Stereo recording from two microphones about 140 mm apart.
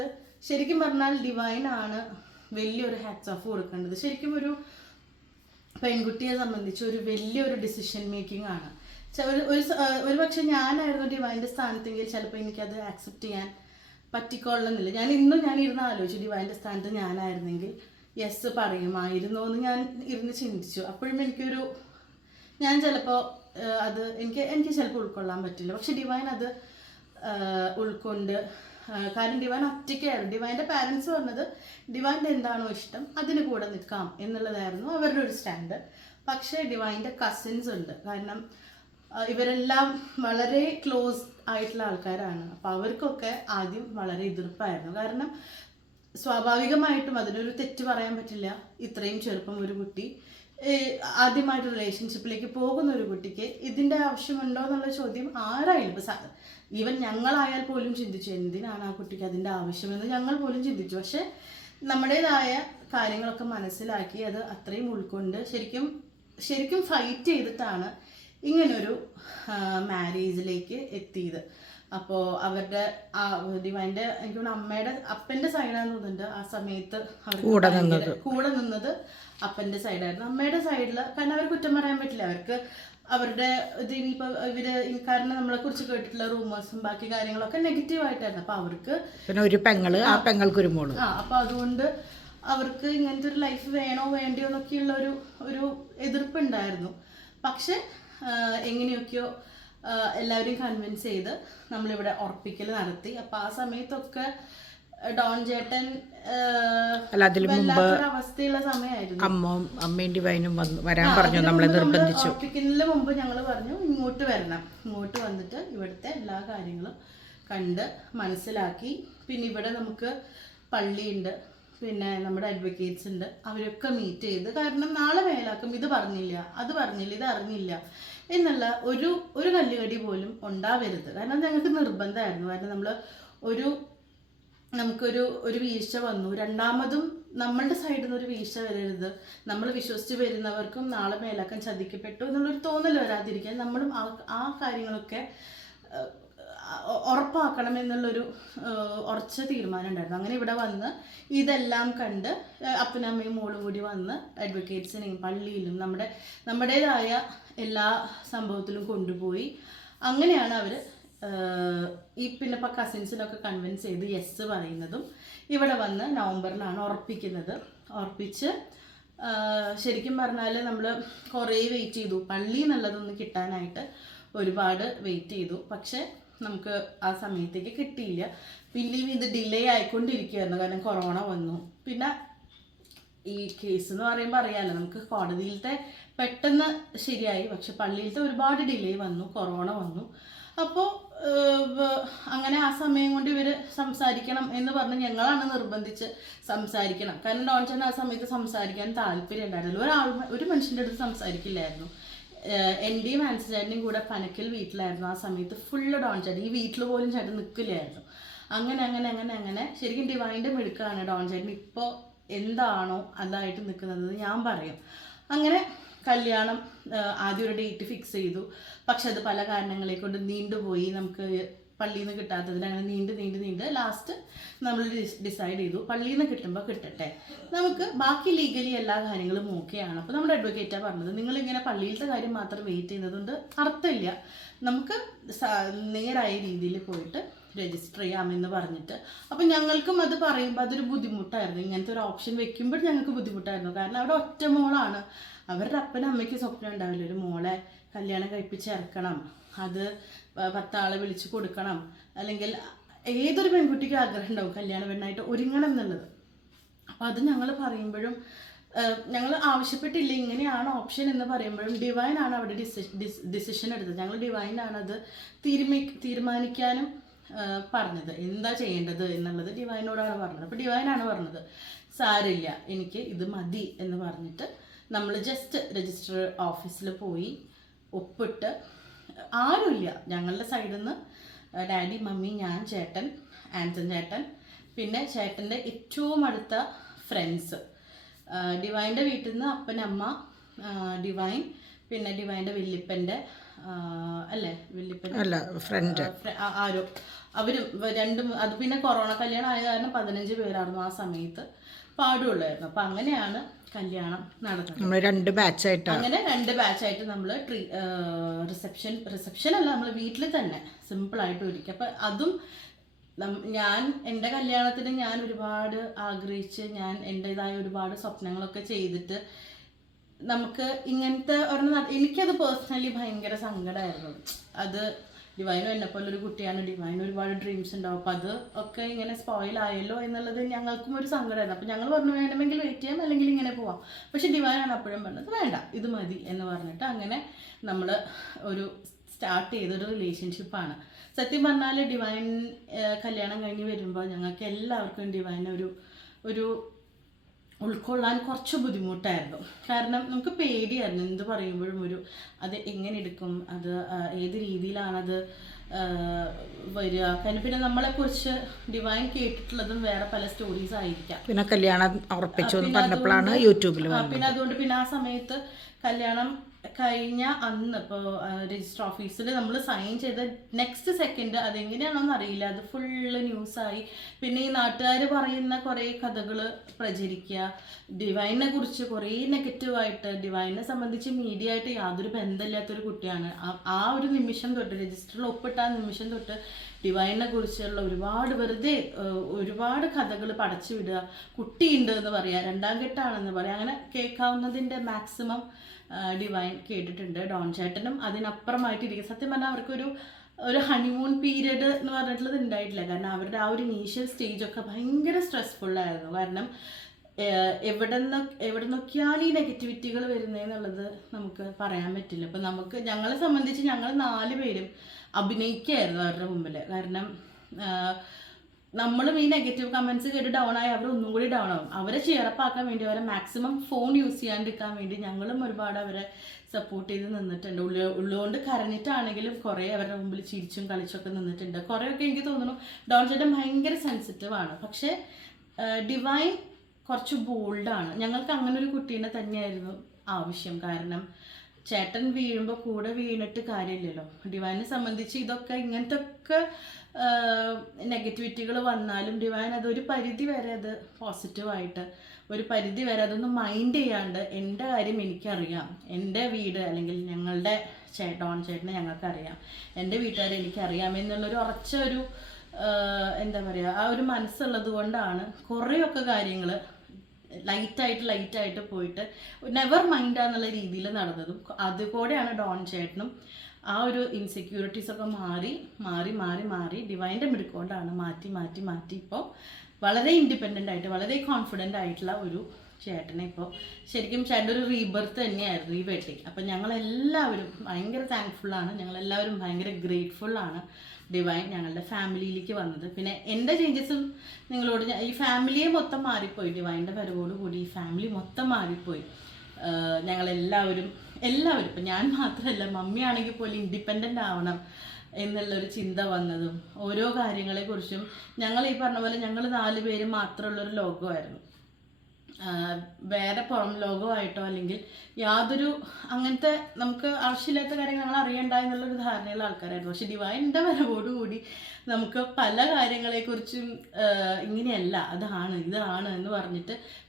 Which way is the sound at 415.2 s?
30° right (ahead or behind).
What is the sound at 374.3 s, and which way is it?
A woman's voice, 30° right (ahead or behind).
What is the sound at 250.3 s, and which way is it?
Speech, 30° right (ahead or behind).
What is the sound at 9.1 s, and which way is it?
A woman's voice, 25° right (ahead or behind).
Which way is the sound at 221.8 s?
25° right (ahead or behind).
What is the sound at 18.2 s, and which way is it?
A woman's voice, 20° right (ahead or behind).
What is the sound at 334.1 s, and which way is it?
Speech, 35° right (ahead or behind).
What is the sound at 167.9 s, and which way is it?
Speech, 25° right (ahead or behind).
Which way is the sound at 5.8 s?
25° right (ahead or behind).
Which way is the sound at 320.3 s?
30° right (ahead or behind).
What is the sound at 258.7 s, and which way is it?
Speech, 30° right (ahead or behind).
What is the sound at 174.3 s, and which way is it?
Speech, 25° right (ahead or behind).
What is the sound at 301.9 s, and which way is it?
Speech, 30° right (ahead or behind).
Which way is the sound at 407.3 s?
35° right (ahead or behind).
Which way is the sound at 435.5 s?
35° right (ahead or behind).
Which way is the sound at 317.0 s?
30° right (ahead or behind).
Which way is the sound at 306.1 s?
30° right (ahead or behind).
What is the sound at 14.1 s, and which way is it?
A woman's voice, 25° right (ahead or behind).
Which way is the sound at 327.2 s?
30° right (ahead or behind).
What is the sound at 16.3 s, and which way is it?
A woman's voice, 20° right (ahead or behind).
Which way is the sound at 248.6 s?
25° right (ahead or behind).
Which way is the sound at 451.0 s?
30° right (ahead or behind).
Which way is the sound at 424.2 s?
30° right (ahead or behind).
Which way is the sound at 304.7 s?
15° right (ahead or behind).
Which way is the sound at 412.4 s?
30° right (ahead or behind).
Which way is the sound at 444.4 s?
25° right (ahead or behind).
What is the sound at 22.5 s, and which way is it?
A woman's voice, 25° right (ahead or behind).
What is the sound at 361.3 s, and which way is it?
A woman's voice, 15° right (ahead or behind).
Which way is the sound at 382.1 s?
35° right (ahead or behind).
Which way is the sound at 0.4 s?
25° right (ahead or behind).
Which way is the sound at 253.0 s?
25° right (ahead or behind).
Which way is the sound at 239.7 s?
25° right (ahead or behind).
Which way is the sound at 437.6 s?
35° right (ahead or behind).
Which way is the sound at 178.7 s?
30° right (ahead or behind).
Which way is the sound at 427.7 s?
35° right (ahead or behind).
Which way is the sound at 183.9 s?
30° right (ahead or behind).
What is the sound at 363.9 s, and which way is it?
A woman's voice, 35° right (ahead or behind).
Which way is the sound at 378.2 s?
35° right (ahead or behind).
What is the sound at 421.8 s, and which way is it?
Speech, 35° right (ahead or behind).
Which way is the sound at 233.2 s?
25° right (ahead or behind).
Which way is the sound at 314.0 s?
35° right (ahead or behind).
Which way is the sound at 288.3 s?
30° right (ahead or behind).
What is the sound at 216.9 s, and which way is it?
Speech, 25° right (ahead or behind).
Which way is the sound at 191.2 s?
30° right (ahead or behind).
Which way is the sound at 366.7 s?
30° right (ahead or behind).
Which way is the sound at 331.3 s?
30° right (ahead or behind).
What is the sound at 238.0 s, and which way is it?
Speech, 25° right (ahead or behind).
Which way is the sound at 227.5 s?
30° right (ahead or behind).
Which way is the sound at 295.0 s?
15° right (ahead or behind).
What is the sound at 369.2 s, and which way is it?
A woman's voice, 30° right (ahead or behind).